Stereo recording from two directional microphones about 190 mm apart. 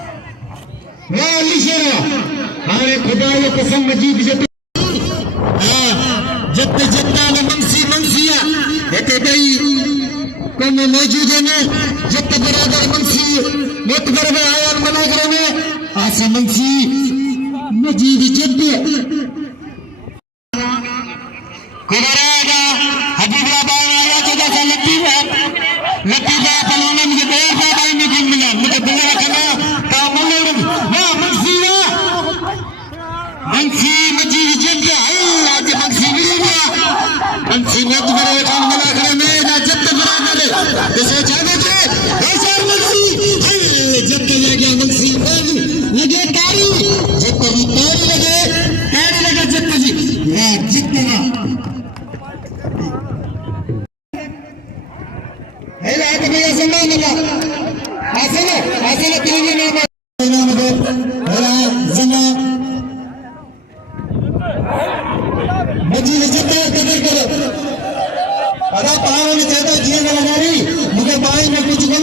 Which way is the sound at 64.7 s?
5° right (ahead or behind).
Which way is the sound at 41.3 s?
55° left (ahead or behind).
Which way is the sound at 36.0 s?
60° left (ahead or behind).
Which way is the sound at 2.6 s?
65° left (ahead or behind).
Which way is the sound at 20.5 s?
55° left (ahead or behind).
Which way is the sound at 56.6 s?
55° left (ahead or behind).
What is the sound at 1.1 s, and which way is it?
Speech, 20° left (ahead or behind).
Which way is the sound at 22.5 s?
45° left (ahead or behind).